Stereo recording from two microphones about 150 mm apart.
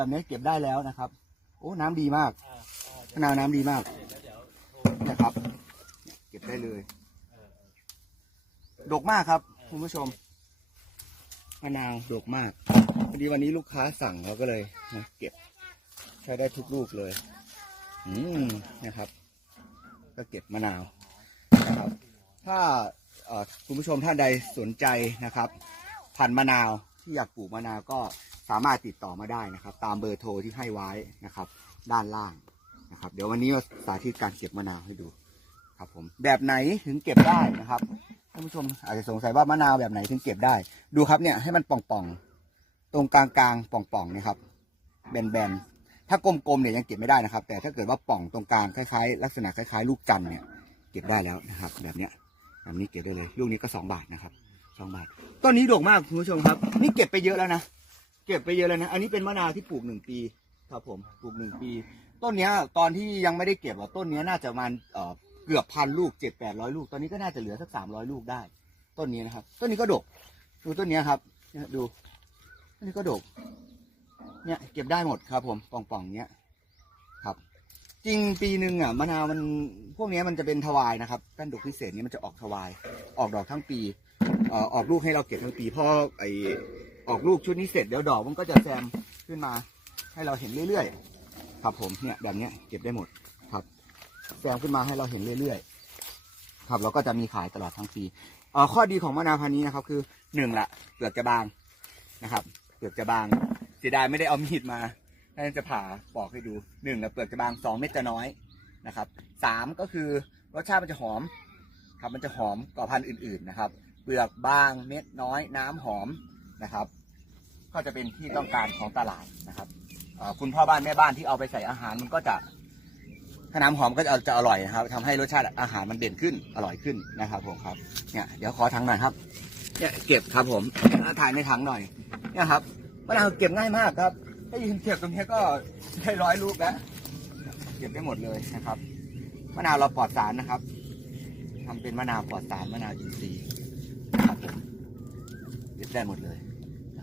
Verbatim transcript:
แบบนี้เก็บได้แล้วนะครับโอ้น้ำดีมากมะนาวน้ำดีมากนะครับเก็บได้เลยดกมากครับคุณผู้ชมมะนาวดกมากพอดีวันนี้ลูกค้าสั่งเราก็เลยนะเก็บใช้ได้ทุกลูกเลยอืมนะครับก็เก็บมะนาวนะครับถ้าคุณผู้ชมท่านใดสนใจนะครับพันธุ์มะนาวที่อยากปลูกมะนาวก็สามารถติดต่อมาได้นะครับตามเบอร์โทรที่ให้ไว้นะครับด้านล่างนะครับเดี๋ยววันนี้มาสาธิตการเก็บมะนาวให้ดูครับผมแบบไหนถึงเก็บได้นะครับท่านผู้ชมอาจจะสงสัยว่ามะนาวแบบไหนถึงเก็บได้ดูครับเนี่ยให้มันป่องๆตรงกลางๆป่องๆนะครับแบนๆถ้ากลมๆเนี่ยยังเก็บไม่ได้นะครับแต่ถ้าเกิดว่าป่องตรงกลางคล้ายๆลักษณะคล้ายๆลูกจันทร์เนี่ยเก็บได้แล้วนะครับแบบเนี้ยแบบนี้เก็บได้เลยลูกนี้ก็สองบาทนะครับสองบาทต้นนี้ดกมากคุณผู้ชมครับนี่เก็บไปเยอะแล้วนะเก็บไปเยอะแล้วนะอันนี้เป็นมะนาวที่ปลูกหนึ่งปีครับผมปลูกหนึ่งปีต้นเนี้ยตอนที่ยังไม่ได้เก็บอ่ะต้นเนี้ยน่าจะประมาณเอ่อเกือบพันลูกเจ็ดแปดร้อยลูกตอนนี้ก็น่าจะเหลือสักสามร้อยลูกได้ต้นนี้นะครับต้นนี้ก็ดกดูต้นนี้ครับดูต้นนี้ก็ดกเนี่ยเก็บได้หมดครับผมป่องๆเนี้ยครับจริงปีหนึ่งอ่ะมะนาวมันพวกนี้มันจะเป็นทวายนะครับก้านดกพิเศษนี้มันจะออกทวายออกดอกทั้งปีเอ่อออกลูกให้เราเก็บทั้งปีพอไอออกลูกชุดนี้เสร็จเดี๋ยวดอกมันก็จะแซมขึ้นมาให้เราเห็นเรื่อยๆครับผมเนี่ยแบบนี้เก็บได้หมดครับแซมขึ้นมาให้เราเห็นเรื่อยๆครับเราก็จะมีขายตลอดทั้งปีเอ่อข้อดีของมะนาวพันธุ์นี้นะครับคือหนึ่งละเปลือกจะบางนะครับเปลือกจะบางเสียดายไม่ได้เอามีดมาท่านจะผ่าปอกให้ดูหนึ่งละเปลือกจะบางสองเม็ดจะน้อยนะครับสามก็คือรสชาติมันจะหอมครับมันจะหอมกว่าพันธุ์อื่นๆนะครับเปลือกบางเม็ดน้อยน้ำหอมนะครับก็จะเป็นที่ต้องการของตลาดนะครับคุณพ่อบ้านแม่บ้านที่เอาไปใส่อาหารมันก็จะถ้าน้ำหอมก็จะจะอร่อยนะครับทำให้รสชาติอาหารมันเด่นขึ้นอร่อยขึ้นนะครับผมครับเนี่ยเดี๋ยวขอถังหน่อยครับเนี่ยเก็บครับผมถ่ายในถังหน่อยเนี่ยครับมะนาวเก็บง่ายมากครับถ้ายืนเก็บตรงนี้ก็ได้ร้อยลูกแล้วเก็บได้หมดเลยนะครับมะนาวเราปลอดสารนะครับทำเป็นมะนาวปลอดสารมะนาวอินทรีย์ครับผมเก็บได้หมดเลย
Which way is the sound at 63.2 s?
15° right (ahead or behind).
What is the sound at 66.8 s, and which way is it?
Speech, 20° right (ahead or behind).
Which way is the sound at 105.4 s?
10° left (ahead or behind).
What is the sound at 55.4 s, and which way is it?
Speech, 65° left (ahead or behind).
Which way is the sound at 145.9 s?
Centre (ahead or behind).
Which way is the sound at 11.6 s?
55° left (ahead or behind).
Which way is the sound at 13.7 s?
85° left.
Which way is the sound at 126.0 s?
25° left (ahead or behind).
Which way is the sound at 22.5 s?
40° left (ahead or behind).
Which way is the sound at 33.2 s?
40° left (ahead or behind).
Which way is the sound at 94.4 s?
30° left (ahead or behind).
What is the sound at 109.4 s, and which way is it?
Speech, 30° left (ahead or behind).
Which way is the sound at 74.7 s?
Centre (ahead or behind).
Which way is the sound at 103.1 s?
5° left (ahead or behind).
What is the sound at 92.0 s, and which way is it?
Speech, 50° left (ahead or behind).